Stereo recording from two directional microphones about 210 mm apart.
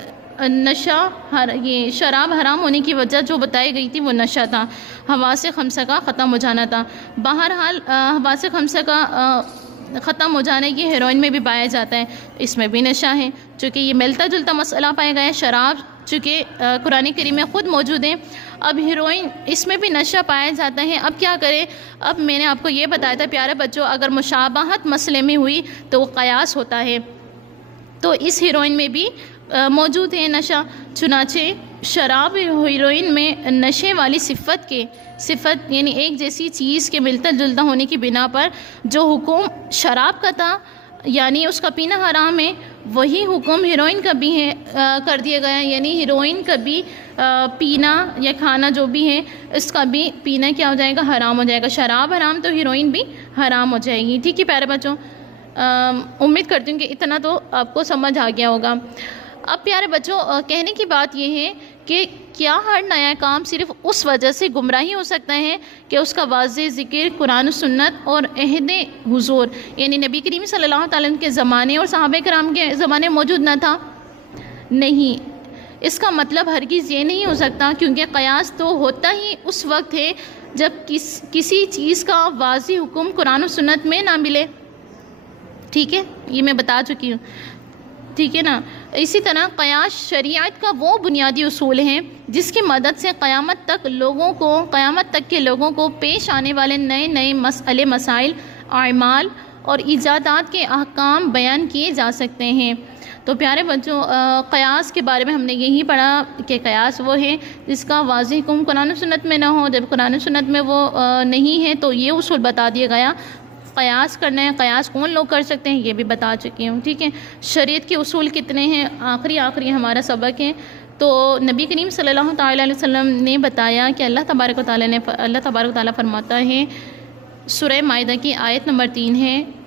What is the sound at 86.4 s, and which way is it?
A woman's voice, 50° right (ahead or behind).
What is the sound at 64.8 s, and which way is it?
A woman's voice, 45° right (ahead or behind).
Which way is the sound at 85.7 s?
45° right (ahead or behind).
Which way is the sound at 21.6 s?
45° right (ahead or behind).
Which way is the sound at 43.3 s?
45° right (ahead or behind).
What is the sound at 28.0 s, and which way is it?
A woman's voice, 45° right (ahead or behind).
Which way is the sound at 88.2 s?
45° right (ahead or behind).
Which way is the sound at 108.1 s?
45° right (ahead or behind).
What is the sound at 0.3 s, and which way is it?
A woman's voice, 45° right (ahead or behind).